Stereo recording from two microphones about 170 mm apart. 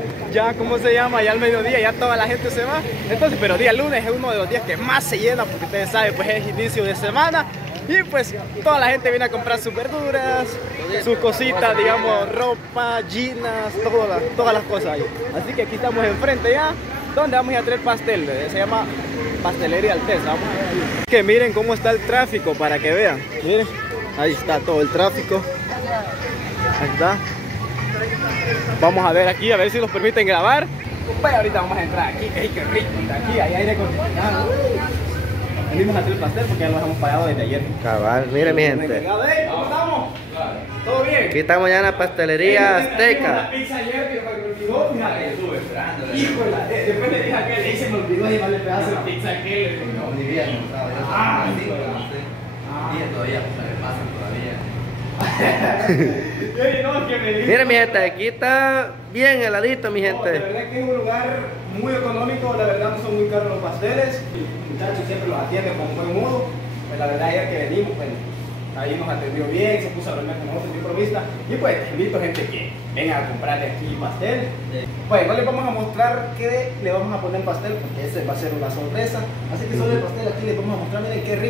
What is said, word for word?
Ya, ¿cómo se llama? Ya al mediodía ya toda la gente se va. Entonces, pero día lunes es uno de los días que más se llena porque ustedes saben, pues es inicio de semana. Y pues toda la gente viene a comprar sus verduras, sus cositas, digamos, ropa, jeans, todas, todas las cosas ahí. Así que aquí estamos enfrente ya, donde vamos a ir a traer pastel, se llama Pastelería Alteza. Vamos a ver ahí. Que miren cómo está el tráfico para que vean. Miren, ahí está todo el tráfico. Ahí está. Vamos a ver aquí, a ver si nos permiten grabar. Pues ahorita vamos a entrar aquí. ¡Ey, qué rico! Aquí hay aire acondicionado. Venimos a hacer el pastel porque ya lo hemos pagado desde ayer. Cabal, miren mi gente. ¿Cómo estamos? ¿Todo bien? Aquí estamos ya en la pastelería Azteca. La pizza ayer que me olvidó, fíjate, estuve esperando. Híjole, después le dije a aquel, y se me olvidó llevarle pedazo de pizza a aquel. No, ni bien, no estaba. Ah, sí, y todavía, pues me pasan todavía. No, que me miren mi gente, aquí está bien heladito mi gente. No, de verdad que es un lugar muy económico, la verdad no son muy caros los pasteles. Muchachos siempre los atienden con buen modo. Pues la verdad ayer que venimos, pues ahí nos atendió bien, se puso a hablar con nosotros de improvista. Y pues invito a gente que venga a comprarle aquí pastel. Pues no les vamos a mostrar qué le vamos a poner en pastel porque ese va a ser una sorpresa. Así que sobre el pastel aquí les vamos a mostrar, miren qué rico.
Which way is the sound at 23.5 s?
35° left (ahead or behind).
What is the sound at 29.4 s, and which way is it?
Speech, 5° left (ahead or behind).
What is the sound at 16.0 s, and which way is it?
Speech, 10° right (ahead or behind).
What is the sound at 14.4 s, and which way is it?
Speech, centre (ahead or behind).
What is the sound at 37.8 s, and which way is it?
Speech, 5° right (ahead or behind).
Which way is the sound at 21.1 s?
Centre (ahead or behind).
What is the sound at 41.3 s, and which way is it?
A man's voice, 5° right (ahead or behind).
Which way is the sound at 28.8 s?
20° left (ahead or behind).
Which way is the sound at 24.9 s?
5° left (ahead or behind).